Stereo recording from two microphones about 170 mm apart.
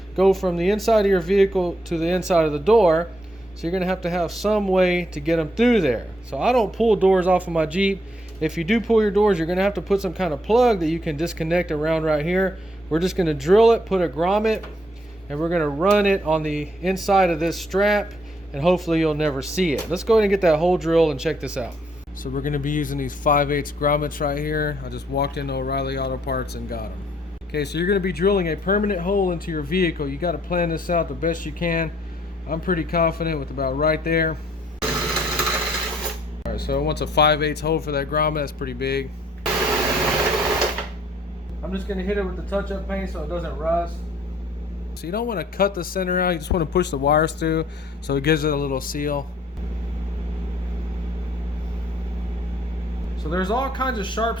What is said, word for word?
go from the inside of your vehicle to the inside of the door. So you're going to have to have some way to get them through there. So I don't pull doors off of my Jeep. If you do pull your doors, you're going to have to put some kind of plug that you can disconnect around right here. We're just going to drill it, put a grommet, and we're going to run it on the inside of this strap, and hopefully you'll never see it. Let's go ahead and get that hole drill and check this out. So we're going to be using these five eighths grommets right here. I just walked into O'Reilly Auto Parts and got them. Okay, so you're going to be drilling a permanent hole into your vehicle. You got to plan this out the best you can. I'm pretty confident with about right there. All right, so it wants a five eighths hole for that grommet. That's pretty big. I'm just going to hit it with the touch-up paint so it doesn't rust. So you don't want to cut the center out. You just want to push the wires through so it gives it a little seal. So there's all kinds of sharp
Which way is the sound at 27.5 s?
80° left.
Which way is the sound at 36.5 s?
65° left (ahead or behind).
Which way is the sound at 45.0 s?
65° left (ahead or behind).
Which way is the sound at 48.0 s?
70° left (ahead or behind).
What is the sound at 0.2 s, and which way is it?
Speech, centre (ahead or behind).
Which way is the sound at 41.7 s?
10° left (ahead or behind).